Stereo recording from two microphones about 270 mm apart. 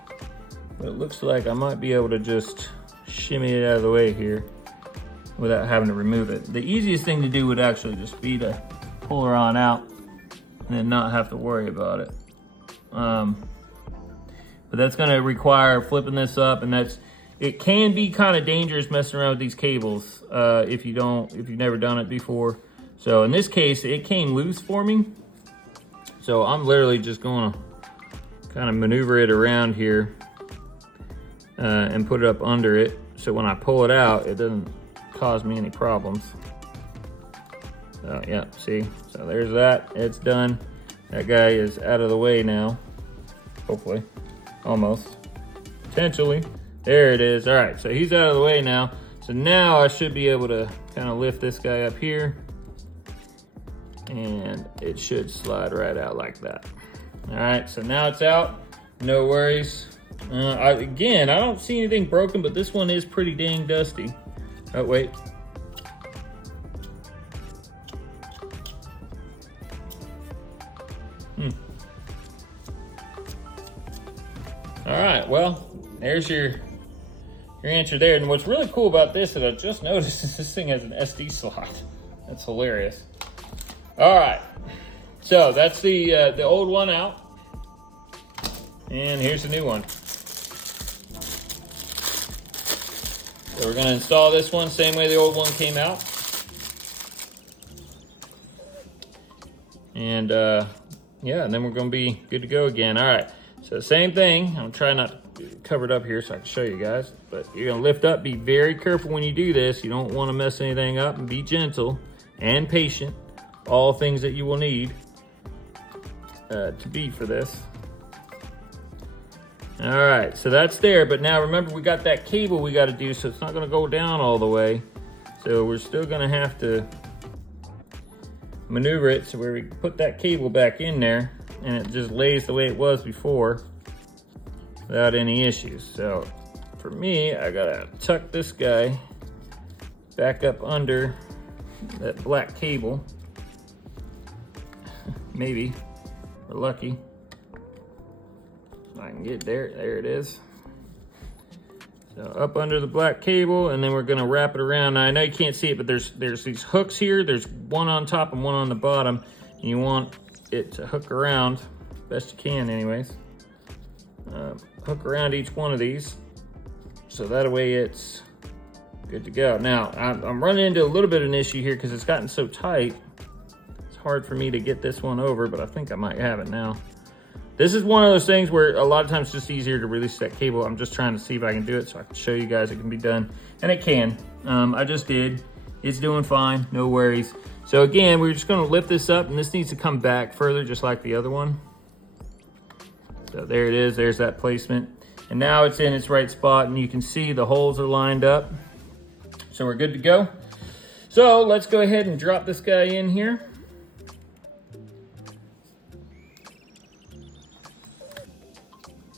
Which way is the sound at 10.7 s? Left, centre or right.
Centre.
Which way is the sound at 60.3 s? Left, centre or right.
Centre.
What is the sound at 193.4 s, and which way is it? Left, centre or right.
Speech, centre.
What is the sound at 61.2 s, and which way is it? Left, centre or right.
Speech, centre.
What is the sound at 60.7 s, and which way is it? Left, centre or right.
Speech, centre.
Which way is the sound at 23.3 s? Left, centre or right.
Centre.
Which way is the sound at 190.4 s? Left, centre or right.
Centre.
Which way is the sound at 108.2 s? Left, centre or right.
Centre.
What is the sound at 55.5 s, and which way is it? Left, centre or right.
Speech, centre.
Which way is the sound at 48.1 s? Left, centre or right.
Centre.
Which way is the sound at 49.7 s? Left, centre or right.
Centre.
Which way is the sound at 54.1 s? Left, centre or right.
Centre.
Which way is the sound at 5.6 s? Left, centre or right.
Centre.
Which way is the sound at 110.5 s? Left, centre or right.
Centre.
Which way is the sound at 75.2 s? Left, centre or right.
Centre.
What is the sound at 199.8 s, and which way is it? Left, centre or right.
Speech, centre.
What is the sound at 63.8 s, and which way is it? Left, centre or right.
Speech, centre.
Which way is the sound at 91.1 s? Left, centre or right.
Centre.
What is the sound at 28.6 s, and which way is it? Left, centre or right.
Speech, centre.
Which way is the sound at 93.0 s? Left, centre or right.
Centre.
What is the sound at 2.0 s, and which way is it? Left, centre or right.
Speech, centre.